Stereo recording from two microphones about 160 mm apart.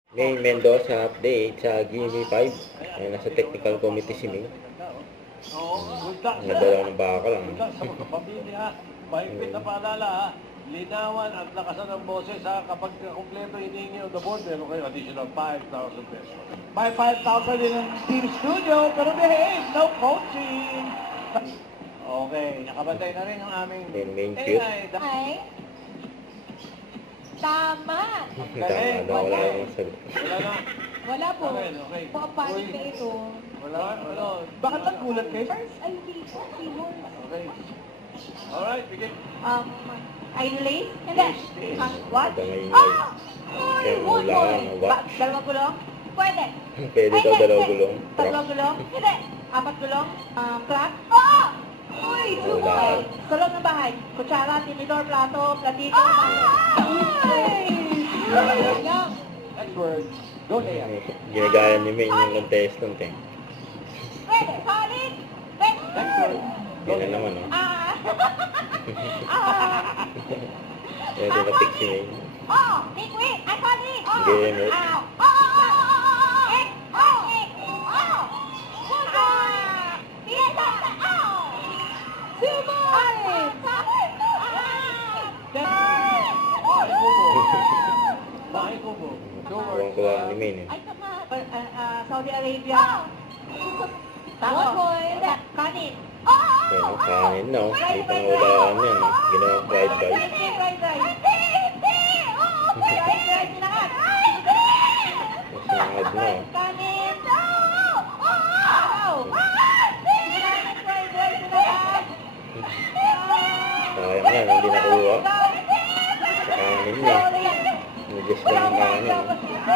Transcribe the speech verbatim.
Ming Mendoza update sa Gimme five. Ay, nasa technical committee si Ming. Nadala ng baka lang. Mahigpit na paalala ha. Linawan at lakasan ng boses ha. Kapag kompleto hinihingi on the board, meron kayo additional five thousand pesos. By five thousand in ang team studio, pero behave, no coaching. Okay, nakabantay na rin ang aming main cute. Hi. Tama. Tama daw, wala yung sabi. Wala na. Wala po. Okay. Papanik na ito. Wala, wala. Bakit naggulat kayo? First, I think, keyboard. Okay. Alright, begin. Um, are you late? Hindi. What? Ah! Sorry, one more. Dalawang gulong? Pwede. Pwede daw dalawang gulong. Tatlong gulong? Hindi. Apat gulong? Clock? Oo! Uy, sumay! Kulong ng bahay. Kutsara, tinidor, plato, platito. Ay! Next word. Go there. Ginagaya ni May yung contestant eh. Pwede, solid! Next word. Yan na naman, no? Ah! Ah! Pwede na-fix si May. Oh! Wait, wait! I call it! Oh! Gamer. Oh! Oh! Oh! X! Oh! X! Oh! Ah! Pizza! Oh! Sumo! Ay! Bakit ko po? Kuwang-kuwa ni May, eh. Ay, tama. Saudi Arabia. Tawag ko, hindi. Kanin. Pero kanin na, oh. May pangulaan yan, oh. Ginawang fried rice. Fried rice. Hindi! Hindi! Oo! Fried rice na nga. Hindi! Masangad na, oh. Kanin. Oo! Oo! Hindi! Fried rice na nga. Sayang yan, hindi nakuha. Sa kanin niya. Nag-guess lang ang kanin, oh.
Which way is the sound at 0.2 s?
30° right (ahead or behind).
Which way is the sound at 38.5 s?
30° right (ahead or behind).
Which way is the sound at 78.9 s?
30° right (ahead or behind).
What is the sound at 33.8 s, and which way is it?
A man's voice, 30° right (ahead or behind).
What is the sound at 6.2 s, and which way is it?
A man's voice, 30° right (ahead or behind).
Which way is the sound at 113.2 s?
30° right (ahead or behind).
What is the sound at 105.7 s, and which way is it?
Synthetic singing, 30° right (ahead or behind).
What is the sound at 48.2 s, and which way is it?
A woman's voice, 30° right (ahead or behind).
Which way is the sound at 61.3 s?
30° right (ahead or behind).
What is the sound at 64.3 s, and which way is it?
Speech, 30° right (ahead or behind).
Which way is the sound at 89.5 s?
30° right (ahead or behind).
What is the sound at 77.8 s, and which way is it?
Music, 30° right (ahead or behind).